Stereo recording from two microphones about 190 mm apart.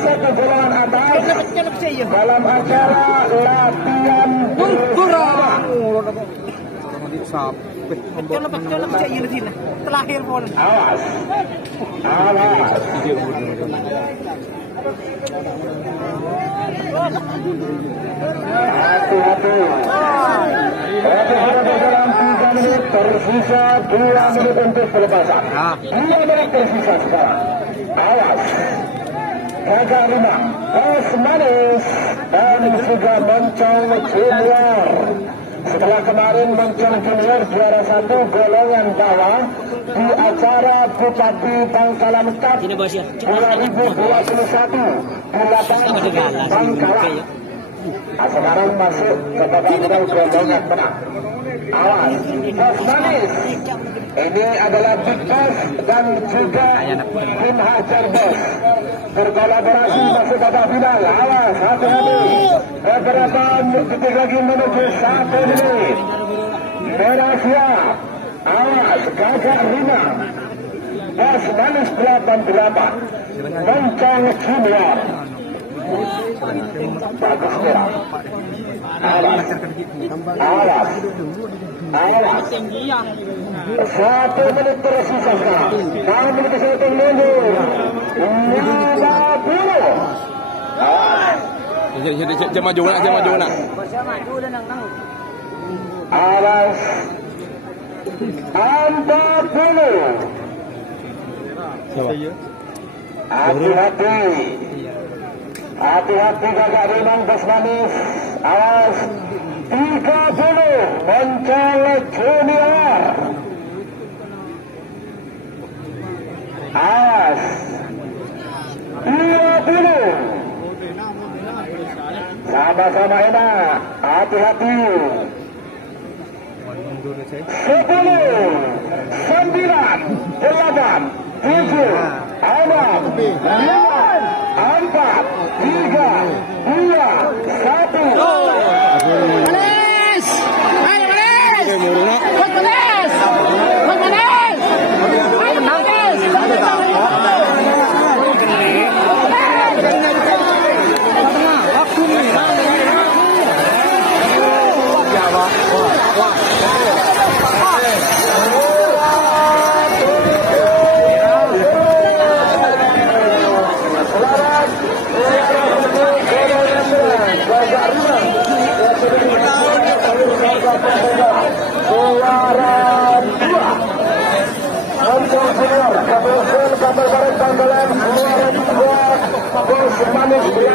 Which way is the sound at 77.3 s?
55° right (ahead or behind).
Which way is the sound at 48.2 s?
60° right (ahead or behind).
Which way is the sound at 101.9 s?
40° left (ahead or behind).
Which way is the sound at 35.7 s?
55° right (ahead or behind).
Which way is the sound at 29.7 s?
60° right (ahead or behind).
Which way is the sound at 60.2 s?
60° right (ahead or behind).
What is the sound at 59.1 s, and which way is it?
A man's voice, 55° right (ahead or behind).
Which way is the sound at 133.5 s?
45° left (ahead or behind).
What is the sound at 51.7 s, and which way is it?
A man's voice, 50° right (ahead or behind).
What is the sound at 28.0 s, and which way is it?
Speech, 60° right (ahead or behind).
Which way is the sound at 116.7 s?
50° right (ahead or behind).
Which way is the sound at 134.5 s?
60° right (ahead or behind).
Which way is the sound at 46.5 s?
55° right (ahead or behind).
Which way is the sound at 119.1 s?
55° right (ahead or behind).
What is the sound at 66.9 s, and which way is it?
A man's voice, 60° right (ahead or behind).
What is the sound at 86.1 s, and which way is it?
Speech, 60° right (ahead or behind).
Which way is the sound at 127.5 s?
60° right (ahead or behind).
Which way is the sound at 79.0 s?
55° right (ahead or behind).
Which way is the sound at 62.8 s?
60° right (ahead or behind).